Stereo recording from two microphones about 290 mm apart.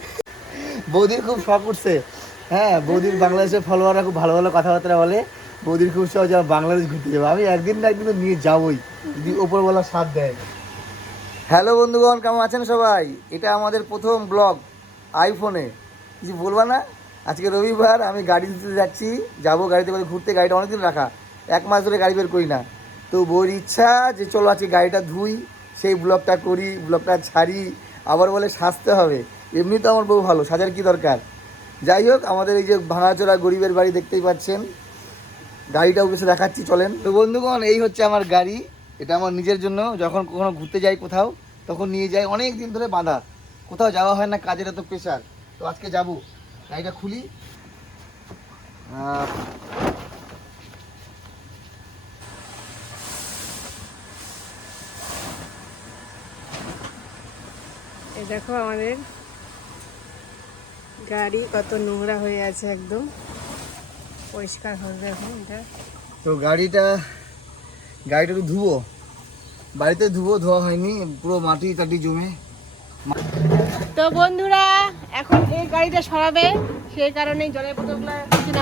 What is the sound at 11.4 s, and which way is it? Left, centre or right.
A man's voice, centre.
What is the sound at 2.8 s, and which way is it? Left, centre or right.
Speech, centre.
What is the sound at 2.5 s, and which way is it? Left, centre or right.
Speech, centre.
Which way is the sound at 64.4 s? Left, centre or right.
Centre.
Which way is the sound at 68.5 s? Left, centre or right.
Right.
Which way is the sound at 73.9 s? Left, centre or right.
Centre.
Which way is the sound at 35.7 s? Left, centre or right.
Centre.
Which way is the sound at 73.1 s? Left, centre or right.
Centre.